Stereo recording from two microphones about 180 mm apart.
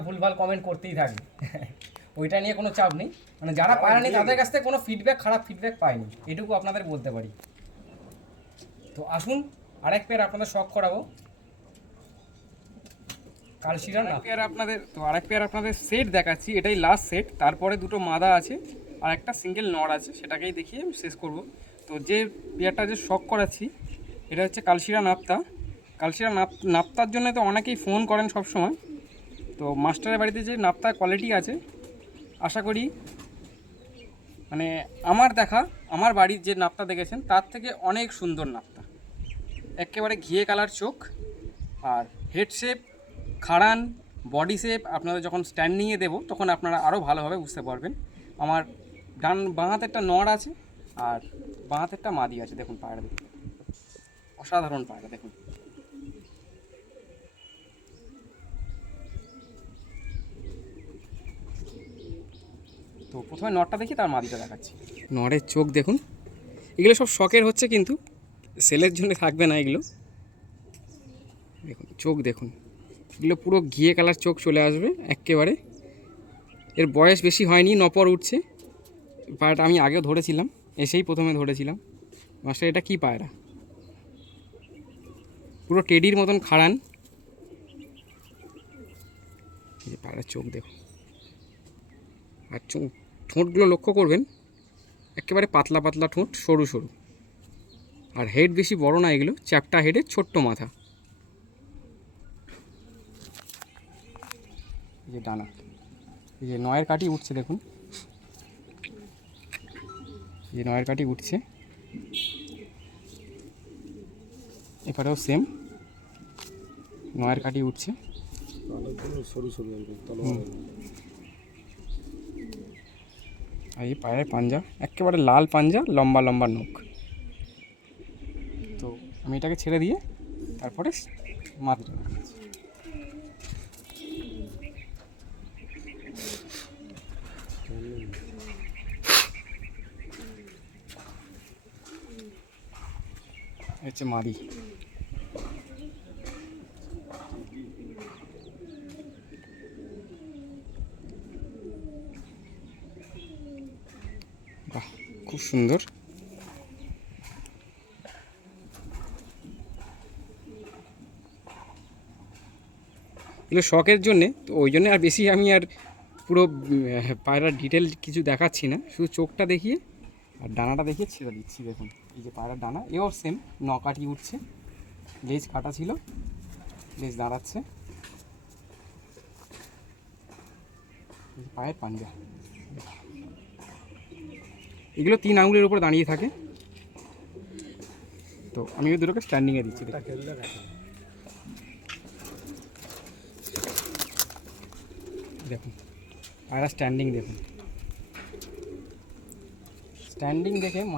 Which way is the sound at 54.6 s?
10° left (ahead or behind).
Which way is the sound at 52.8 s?
20° left (ahead or behind).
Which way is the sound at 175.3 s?
35° left (ahead or behind).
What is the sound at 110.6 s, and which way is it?
Speech, 65° left (ahead or behind).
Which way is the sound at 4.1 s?
60° right (ahead or behind).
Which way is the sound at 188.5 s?
60° left (ahead or behind).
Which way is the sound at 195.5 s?
55° left (ahead or behind).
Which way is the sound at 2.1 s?
55° right (ahead or behind).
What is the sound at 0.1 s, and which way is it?
Speech, 50° right (ahead or behind).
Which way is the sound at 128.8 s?
30° left (ahead or behind).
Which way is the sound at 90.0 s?
60° left (ahead or behind).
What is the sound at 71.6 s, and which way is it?
Speech, 60° left (ahead or behind).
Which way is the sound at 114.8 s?
50° left (ahead or behind).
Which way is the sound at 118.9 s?
55° right (ahead or behind).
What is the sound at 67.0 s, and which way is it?
Speech, 45° left (ahead or behind).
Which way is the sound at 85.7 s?
55° left (ahead or behind).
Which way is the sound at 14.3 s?
10° left (ahead or behind).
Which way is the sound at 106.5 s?
30° left (ahead or behind).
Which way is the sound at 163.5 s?
50° left (ahead or behind).